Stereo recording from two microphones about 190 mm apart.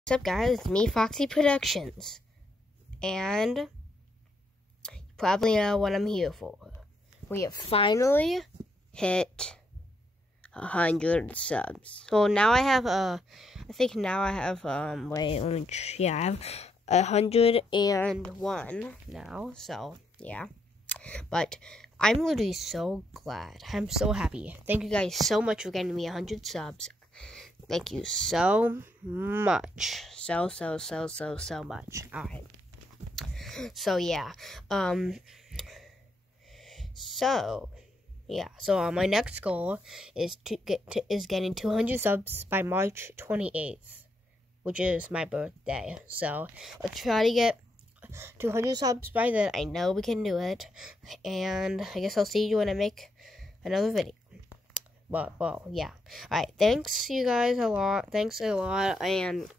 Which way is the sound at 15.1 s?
30° left (ahead or behind).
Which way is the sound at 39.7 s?
5° right (ahead or behind).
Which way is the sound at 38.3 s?
Centre (ahead or behind).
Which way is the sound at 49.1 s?
5° right (ahead or behind).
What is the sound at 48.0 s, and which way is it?
A woman's voice, 15° right (ahead or behind).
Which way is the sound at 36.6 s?
Centre (ahead or behind).